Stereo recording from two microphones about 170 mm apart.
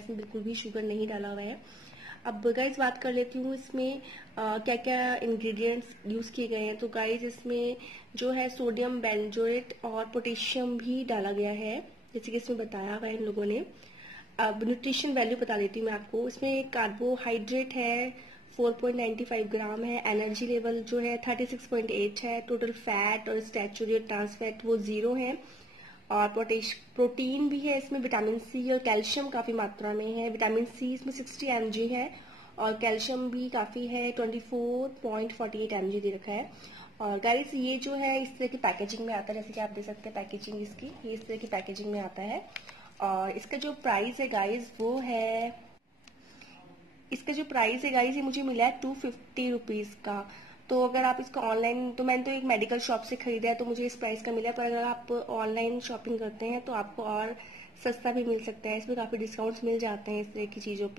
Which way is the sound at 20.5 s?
25° right (ahead or behind).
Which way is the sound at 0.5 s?
30° right (ahead or behind).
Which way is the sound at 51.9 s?
25° right (ahead or behind).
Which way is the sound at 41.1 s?
20° right (ahead or behind).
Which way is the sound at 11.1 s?
30° right (ahead or behind).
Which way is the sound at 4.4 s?
25° right (ahead or behind).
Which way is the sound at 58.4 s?
25° right (ahead or behind).